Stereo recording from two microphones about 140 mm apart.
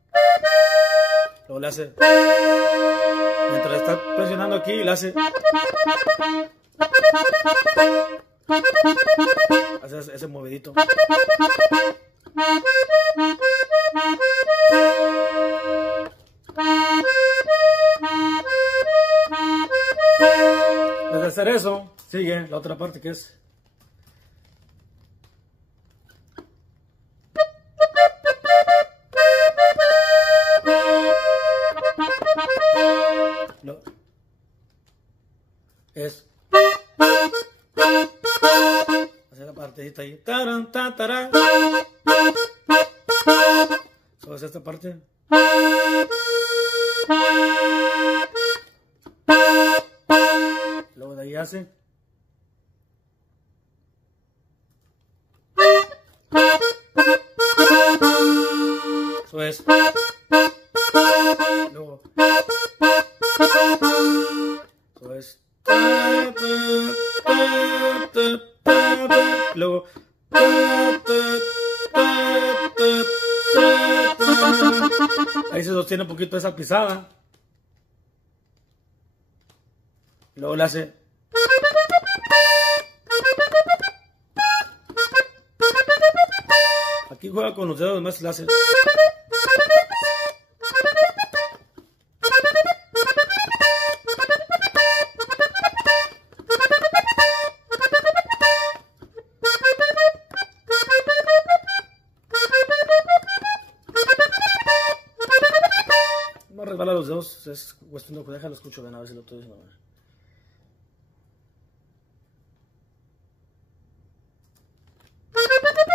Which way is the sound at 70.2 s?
5° right (ahead or behind).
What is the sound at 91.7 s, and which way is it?
Music, 20° right (ahead or behind).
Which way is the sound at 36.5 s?
10° right (ahead or behind).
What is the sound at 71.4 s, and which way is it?
Accordion, 15° right (ahead or behind).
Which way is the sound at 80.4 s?
15° left (ahead or behind).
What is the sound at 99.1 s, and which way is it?
Accordion, 15° right (ahead or behind).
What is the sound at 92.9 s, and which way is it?
Accordion, 15° right (ahead or behind).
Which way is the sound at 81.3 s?
15° right (ahead or behind).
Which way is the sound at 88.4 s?
15° right (ahead or behind).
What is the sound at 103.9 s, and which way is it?
Accordion, 15° right (ahead or behind).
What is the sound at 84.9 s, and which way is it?
Accordion, 15° right (ahead or behind).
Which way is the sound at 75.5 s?
10° left (ahead or behind).